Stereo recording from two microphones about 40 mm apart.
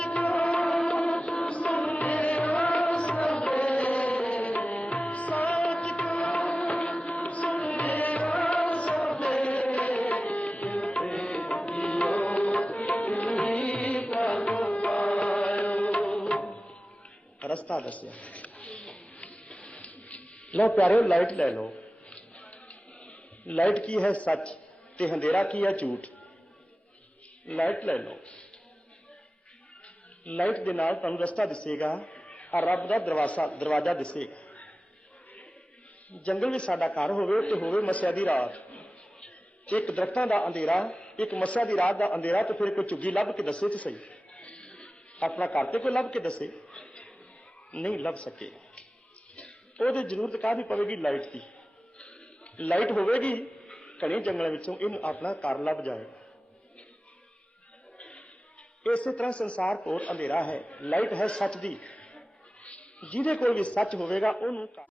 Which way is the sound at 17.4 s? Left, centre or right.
Left.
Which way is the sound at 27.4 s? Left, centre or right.
Left.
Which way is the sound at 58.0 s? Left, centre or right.
Left.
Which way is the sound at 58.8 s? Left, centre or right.
Left.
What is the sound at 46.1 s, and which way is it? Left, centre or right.
A man's voice, left.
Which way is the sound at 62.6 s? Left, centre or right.
Left.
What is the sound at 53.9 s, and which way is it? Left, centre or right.
A man's voice, left.